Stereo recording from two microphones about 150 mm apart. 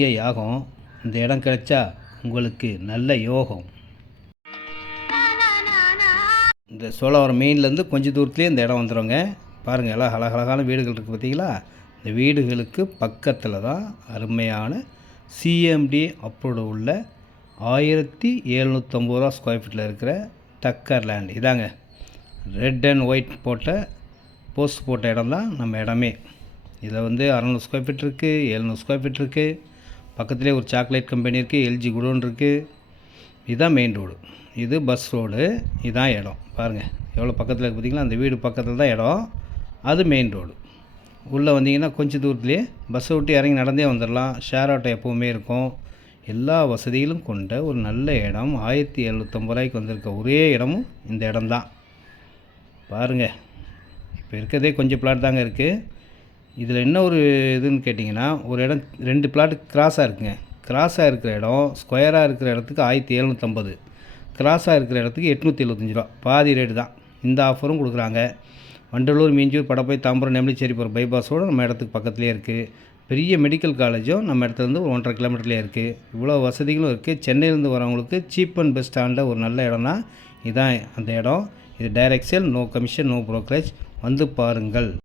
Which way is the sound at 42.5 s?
10° left (ahead or behind).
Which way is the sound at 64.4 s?
15° left (ahead or behind).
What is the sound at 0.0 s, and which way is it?
A man's voice, 20° left (ahead or behind).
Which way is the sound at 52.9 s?
15° left (ahead or behind).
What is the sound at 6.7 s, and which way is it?
A man's voice, 15° left (ahead or behind).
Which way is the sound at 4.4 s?
35° left (ahead or behind).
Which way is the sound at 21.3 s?
10° left (ahead or behind).